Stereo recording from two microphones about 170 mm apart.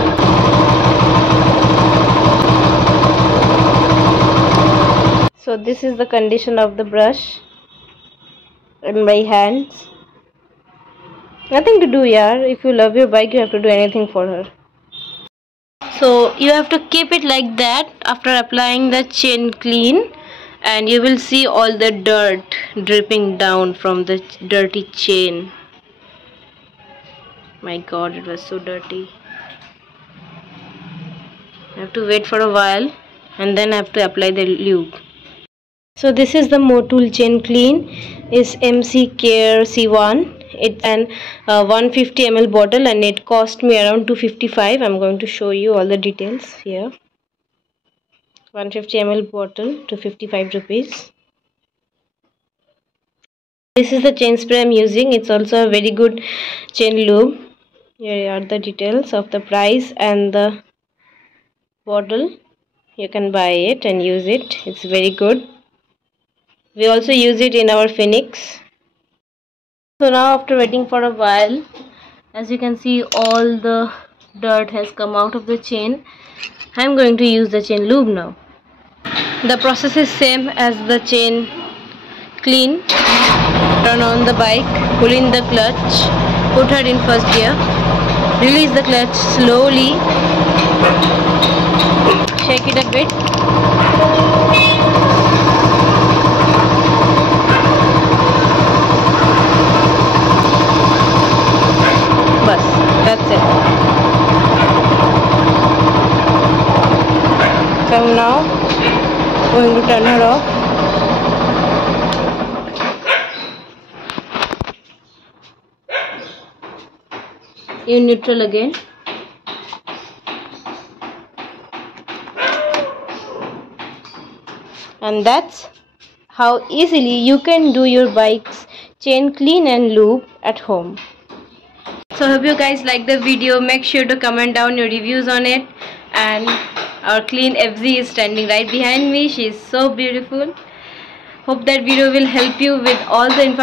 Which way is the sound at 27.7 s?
5° right (ahead or behind).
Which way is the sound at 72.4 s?
5° left (ahead or behind).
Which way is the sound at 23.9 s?
Centre (ahead or behind).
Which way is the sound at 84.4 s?
10° right (ahead or behind).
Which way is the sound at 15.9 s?
5° right (ahead or behind).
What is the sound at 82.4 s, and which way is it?
Speech, 20° right (ahead or behind).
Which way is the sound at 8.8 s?
10° left (ahead or behind).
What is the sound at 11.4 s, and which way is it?
Speech, 10° left (ahead or behind).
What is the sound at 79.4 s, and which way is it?
Speech, 20° right (ahead or behind).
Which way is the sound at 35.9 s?
Centre (ahead or behind).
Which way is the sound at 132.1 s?
Centre (ahead or behind).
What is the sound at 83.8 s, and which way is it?
Speech, 25° right (ahead or behind).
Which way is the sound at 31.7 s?
Centre (ahead or behind).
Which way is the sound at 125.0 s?
Centre (ahead or behind).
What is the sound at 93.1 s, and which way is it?
Vehicle, 50° right (ahead or behind).